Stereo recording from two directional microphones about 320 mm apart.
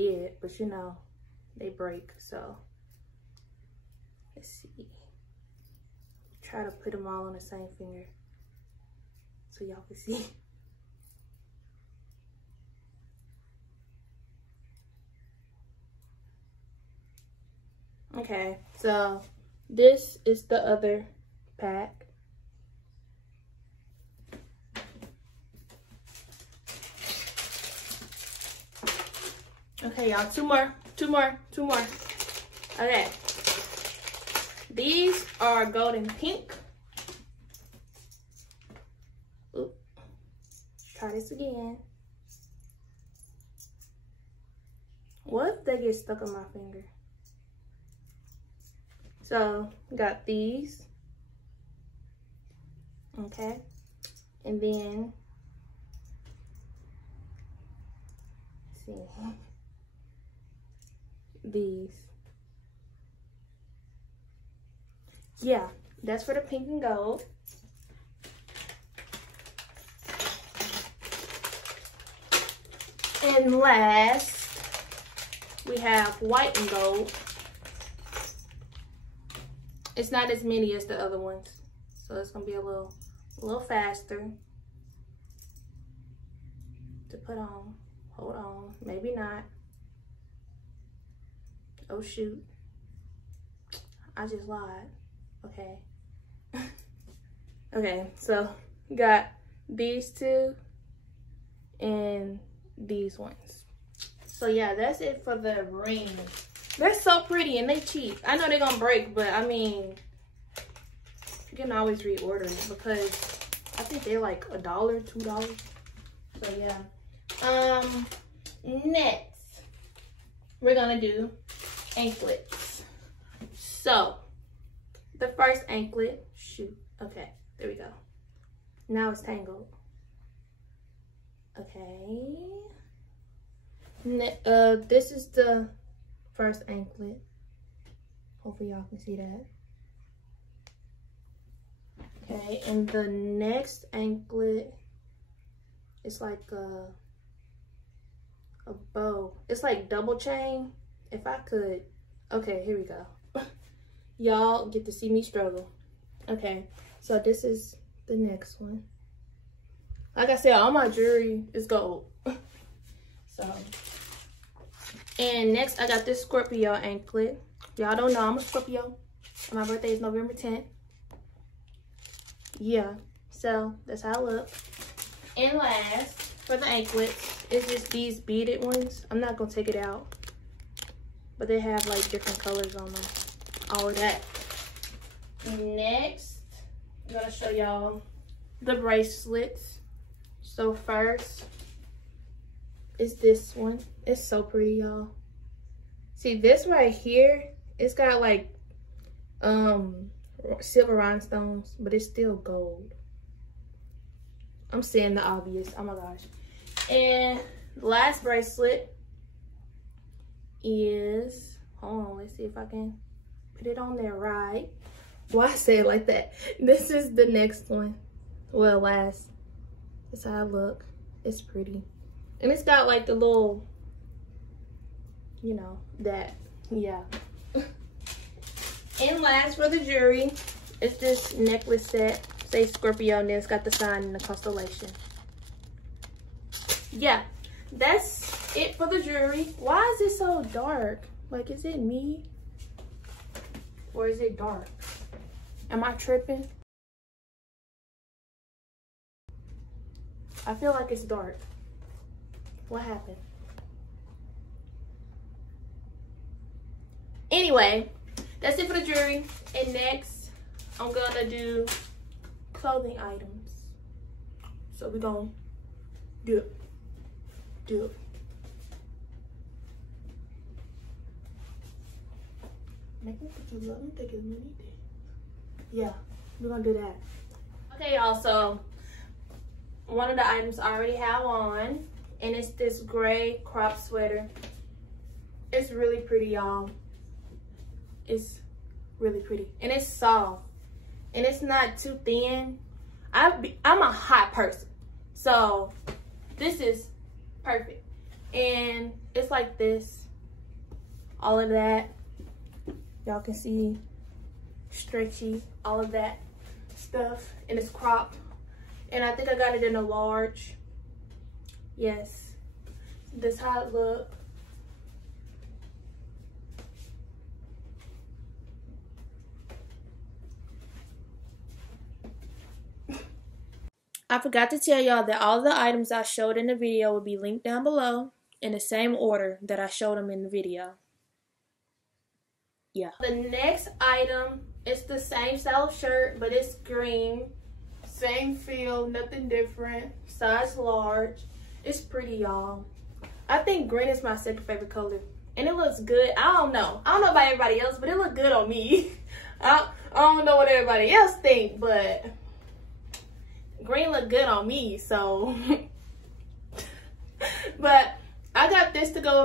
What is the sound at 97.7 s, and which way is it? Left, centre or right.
A woman's voice, centre.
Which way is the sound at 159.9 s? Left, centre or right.
Right.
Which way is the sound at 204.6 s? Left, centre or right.
Right.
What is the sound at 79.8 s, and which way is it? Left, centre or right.
Speech, centre.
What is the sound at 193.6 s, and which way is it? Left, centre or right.
Speech, right.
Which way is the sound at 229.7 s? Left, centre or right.
Centre.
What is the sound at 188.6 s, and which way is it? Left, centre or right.
A woman's voice, centre.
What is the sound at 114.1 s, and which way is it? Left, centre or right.
A woman's voice, centre.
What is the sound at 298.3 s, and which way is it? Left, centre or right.
A woman's voice, centre.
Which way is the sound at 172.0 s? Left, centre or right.
Centre.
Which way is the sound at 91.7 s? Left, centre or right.
Centre.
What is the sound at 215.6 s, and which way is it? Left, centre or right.
A woman's voice, right.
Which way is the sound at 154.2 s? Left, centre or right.
Centre.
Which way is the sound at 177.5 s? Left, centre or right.
Centre.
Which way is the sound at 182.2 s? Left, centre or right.
Centre.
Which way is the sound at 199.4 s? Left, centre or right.
Right.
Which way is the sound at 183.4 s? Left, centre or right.
Centre.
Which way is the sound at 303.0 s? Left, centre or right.
Centre.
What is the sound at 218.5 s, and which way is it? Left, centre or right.
A woman's voice, right.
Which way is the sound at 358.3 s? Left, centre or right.
Centre.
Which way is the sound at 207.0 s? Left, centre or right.
Left.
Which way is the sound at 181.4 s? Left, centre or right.
Centre.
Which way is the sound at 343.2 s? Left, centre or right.
Centre.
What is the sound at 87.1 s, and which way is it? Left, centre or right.
Music, centre.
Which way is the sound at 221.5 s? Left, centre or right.
Right.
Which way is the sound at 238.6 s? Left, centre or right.
Centre.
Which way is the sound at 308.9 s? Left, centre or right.
Centre.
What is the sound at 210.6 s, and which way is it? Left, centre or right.
A woman's voice, centre.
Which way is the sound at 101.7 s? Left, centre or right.
Centre.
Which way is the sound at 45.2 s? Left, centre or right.
Centre.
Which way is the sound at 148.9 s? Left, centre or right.
Centre.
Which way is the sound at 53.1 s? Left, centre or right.
Centre.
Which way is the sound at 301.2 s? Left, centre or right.
Centre.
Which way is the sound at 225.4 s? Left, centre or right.
Centre.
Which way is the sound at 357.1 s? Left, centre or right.
Centre.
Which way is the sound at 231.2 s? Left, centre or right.
Centre.